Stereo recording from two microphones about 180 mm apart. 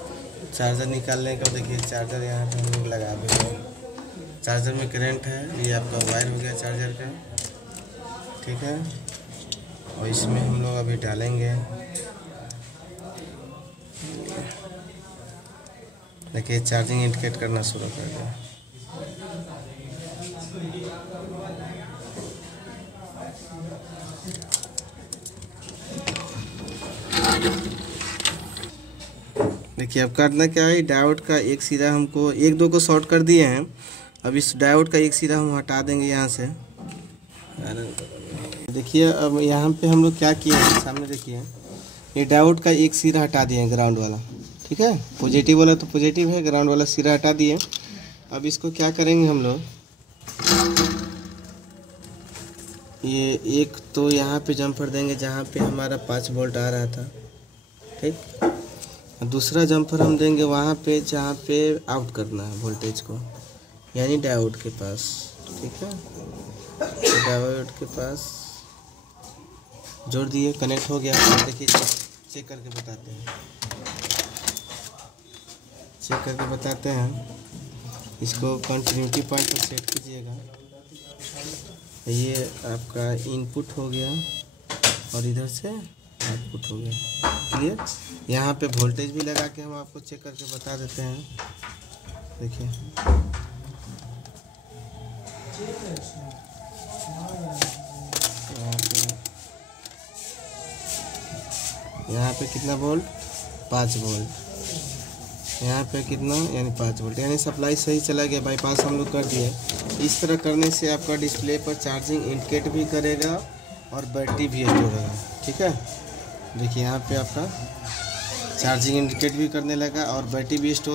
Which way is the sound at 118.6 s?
35° right (ahead or behind).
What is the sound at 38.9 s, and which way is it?
Speech, 25° right (ahead or behind).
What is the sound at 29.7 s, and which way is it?
Speech, 85° right.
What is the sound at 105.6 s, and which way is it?
Speech, 40° right (ahead or behind).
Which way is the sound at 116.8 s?
30° right (ahead or behind).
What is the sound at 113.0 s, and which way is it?
Speech, 35° right (ahead or behind).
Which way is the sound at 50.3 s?
65° left (ahead or behind).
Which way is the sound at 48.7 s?
45° right (ahead or behind).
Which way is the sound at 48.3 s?
30° right (ahead or behind).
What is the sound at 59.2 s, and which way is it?
Speech, 35° right (ahead or behind).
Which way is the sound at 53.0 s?
30° right (ahead or behind).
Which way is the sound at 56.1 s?
10° right (ahead or behind).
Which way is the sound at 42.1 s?
35° right (ahead or behind).